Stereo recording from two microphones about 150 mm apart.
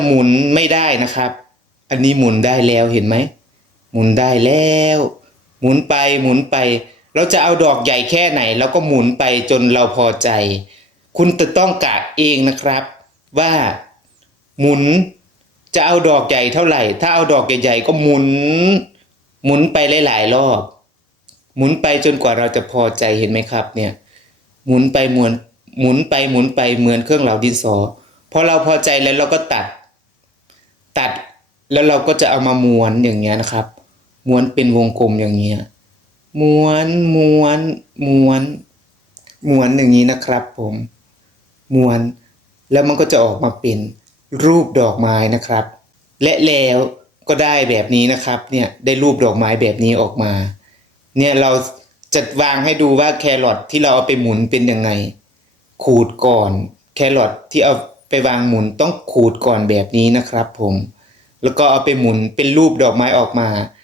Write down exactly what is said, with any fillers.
หมุนไม่ได้นะครับอันนี้หมุนได้แล้วเห็นไหมหมุนได้แล้วหมุนไปหมุนไปเราจะเอาดอกใหญ่แค่ไหนเราก็หมุนไปจนเราพอใจคุณจะต้องกะเองนะครับว่าหมุนจะเอาดอกใหญ่เท่าไหร่ถ้าเอาดอกใหญ่ๆก็หมุนหมุนไปหลายๆรอบหมุนไปจนกว่าเราจะพอใจเห็นไหมครับเนี่ยหมุนไปหมุนหมุนไปหมุนไปเหมือนเครื่องเหลาดินสอพอเราพอใจแล้วเราก็ตัดตัดแล้วเราก็จะเอามาม้วนอย่างเงี้ยนะครับม้วนเป็นวงกลมอย่างเงี้ยม้วนม้วนม้วนม้วนอย่างนี้นะครับผมม้วนแล้วมันก็จะออกมาเป็นรูปดอกไม้นะครับและแล้วก็ได้แบบนี้นะครับเนี่ยได้รูปดอกไม้แบบนี้ออกมาเนี่ยเราจัดวางให้ดูว่าแครอทที่เราเอาไปหมุนเป็นยังไงขูดก่อนแครอทที่เอาไปวางหมุนต้องขูดก่อนแบบนี้นะครับผมแล้วก็เอาไปหมุนเป็นรูปดอกไม้ออกมา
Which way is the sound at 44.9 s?
35° right (ahead or behind).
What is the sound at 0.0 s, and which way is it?
A man's voice, 35° right (ahead or behind).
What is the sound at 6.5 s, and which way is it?
Mantra, 45° right (ahead or behind).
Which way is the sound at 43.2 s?
40° right (ahead or behind).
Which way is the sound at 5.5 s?
35° right (ahead or behind).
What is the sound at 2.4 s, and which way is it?
A man's voice, 45° right (ahead or behind).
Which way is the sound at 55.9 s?
35° right (ahead or behind).